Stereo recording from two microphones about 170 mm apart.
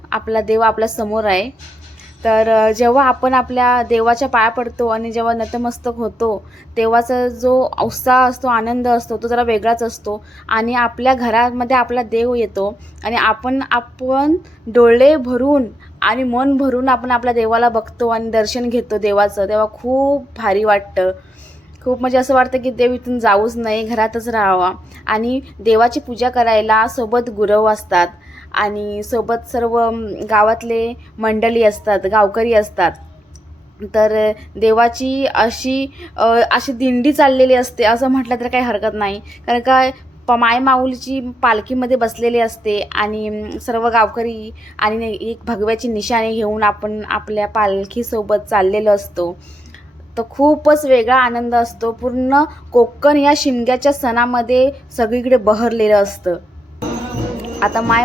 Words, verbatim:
आपला देव आपल्या समोर आहे. तर जेव्हा आपण आपल्या देवाच्या पाया पडतो आणि जेव्हा नतमस्तक होतो तेव्हाचा जो उत्साह असतो, आनंद असतो, तो जरा वेगळाच असतो. आणि आपल्या घरामध्ये आपला देव येतो आणि आपण आपण डोळे भरून आणि मन भरून आपण आपल्या देवाला बघतो आणि दर्शन घेतो देवाचं. तेव्हा खूप भारी वाटतं. खूप म्हणजे असं वाटतं की देव इथून जाऊच नाही, घरातच राहावा. आणि देवाची पूजा करायला सोबत गुरव असतात आणि सोबत सर्व गावातले मंडळी असतात, गावकरी असतात. तर देवाची अशी अशी दिंडी चाललेली असते असं म्हटलं तर काही हरकत नाही. कारण काय प माय माऊलीची पालखीमध्ये बसलेली असते आणि सर्व गावकरी आणि एक भगव्याची निशाणी घेऊन आपण आपल्या पालखीसोबत चाललेलो असतो. तर खूपच वेगळा आनंद असतो. पूर्ण कोकण या शिमग्याच्या सणामध्ये सगळीकडे बहरलेलं असतं. आता माय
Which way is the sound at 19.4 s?
Centre (ahead or behind).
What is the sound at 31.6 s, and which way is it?
A woman's voice, 5° right (ahead or behind).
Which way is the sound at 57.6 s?
Centre (ahead or behind).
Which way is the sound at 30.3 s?
5° right (ahead or behind).